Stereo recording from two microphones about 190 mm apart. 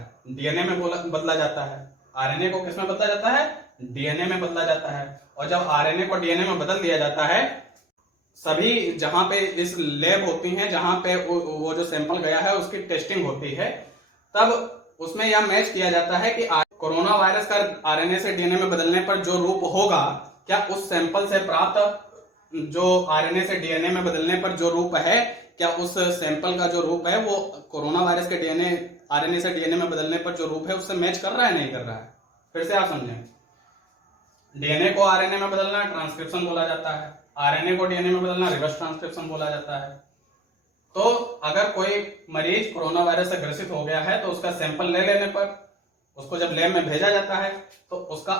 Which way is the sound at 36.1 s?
15° left (ahead or behind).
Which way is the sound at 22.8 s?
Centre (ahead or behind).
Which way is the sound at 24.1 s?
15° left (ahead or behind).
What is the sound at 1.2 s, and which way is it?
A man's voice, 15° left (ahead or behind).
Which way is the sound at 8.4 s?
15° left (ahead or behind).